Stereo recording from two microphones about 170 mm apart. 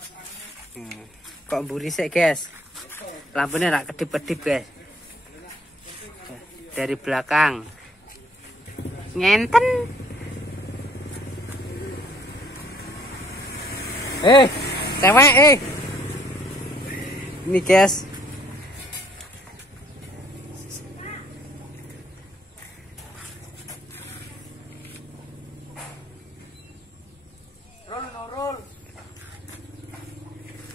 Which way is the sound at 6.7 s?
Centre (ahead or behind).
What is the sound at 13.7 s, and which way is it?
Vehicle, 20° left (ahead or behind).